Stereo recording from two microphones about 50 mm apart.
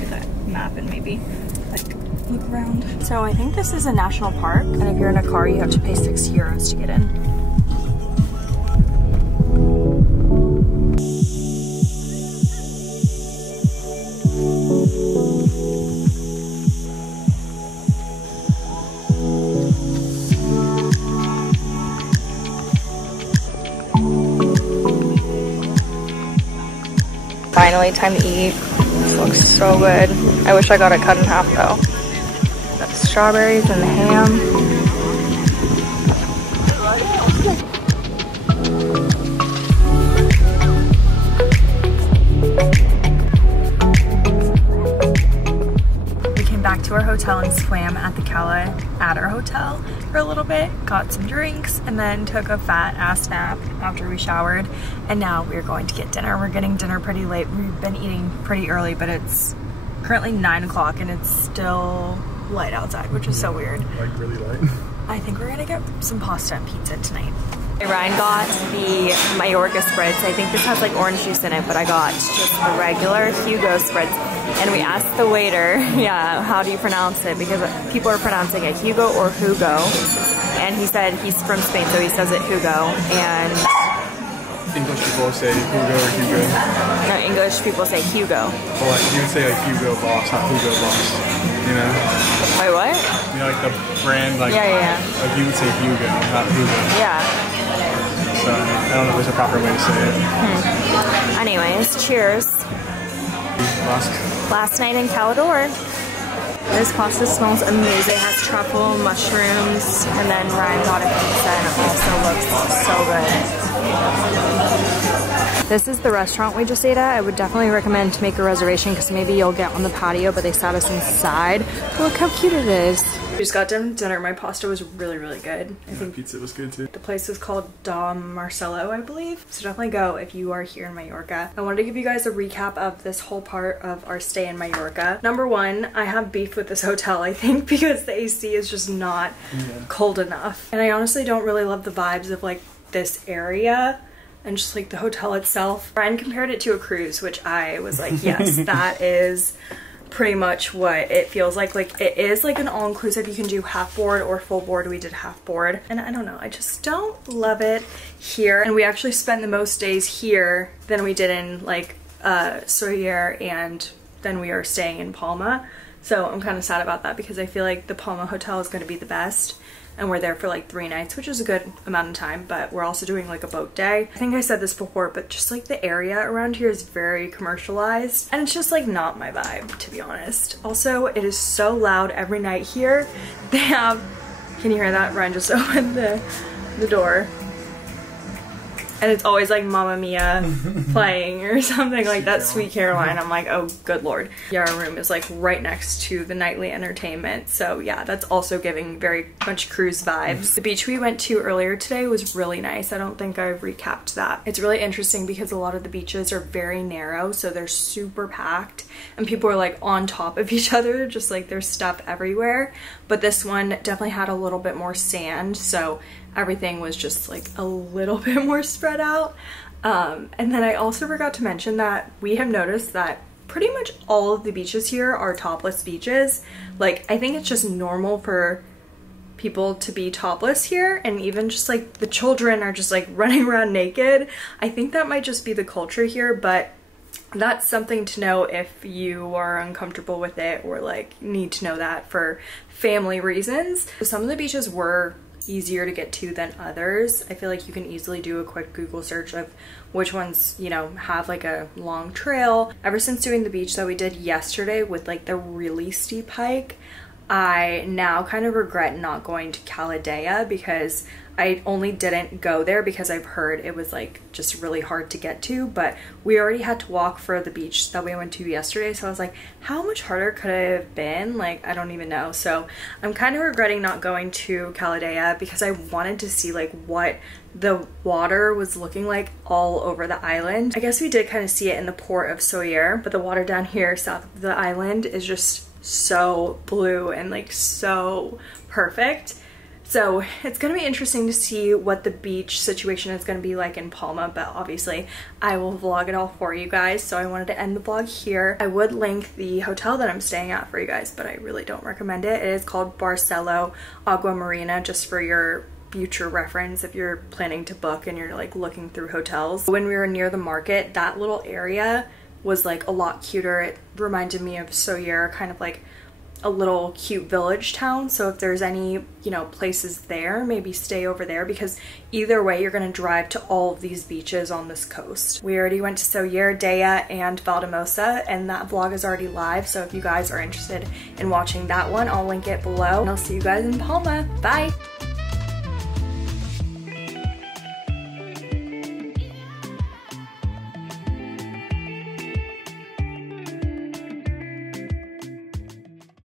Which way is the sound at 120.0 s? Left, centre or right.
Centre.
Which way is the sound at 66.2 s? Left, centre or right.
Centre.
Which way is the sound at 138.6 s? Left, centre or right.
Centre.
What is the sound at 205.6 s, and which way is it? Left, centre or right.
Speech, centre.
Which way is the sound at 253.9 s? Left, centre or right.
Centre.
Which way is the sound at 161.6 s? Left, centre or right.
Centre.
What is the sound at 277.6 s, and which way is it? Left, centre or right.
Speech, centre.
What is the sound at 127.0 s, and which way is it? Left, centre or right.
Speech, centre.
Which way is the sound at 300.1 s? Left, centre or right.
Centre.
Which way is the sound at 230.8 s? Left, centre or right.
Centre.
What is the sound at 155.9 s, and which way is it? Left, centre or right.
Speech, centre.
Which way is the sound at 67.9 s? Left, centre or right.
Centre.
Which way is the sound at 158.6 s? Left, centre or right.
Centre.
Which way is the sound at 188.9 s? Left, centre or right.
Centre.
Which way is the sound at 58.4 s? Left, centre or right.
Centre.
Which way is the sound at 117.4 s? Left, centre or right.
Left.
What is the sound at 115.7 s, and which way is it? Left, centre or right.
Speech, centre.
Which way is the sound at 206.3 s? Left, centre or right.
Centre.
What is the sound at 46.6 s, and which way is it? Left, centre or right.
Speech, centre.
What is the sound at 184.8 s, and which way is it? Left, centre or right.
Speech, centre.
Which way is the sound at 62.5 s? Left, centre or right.
Centre.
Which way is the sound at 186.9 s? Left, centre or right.
Centre.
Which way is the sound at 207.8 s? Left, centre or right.
Centre.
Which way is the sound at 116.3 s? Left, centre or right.
Left.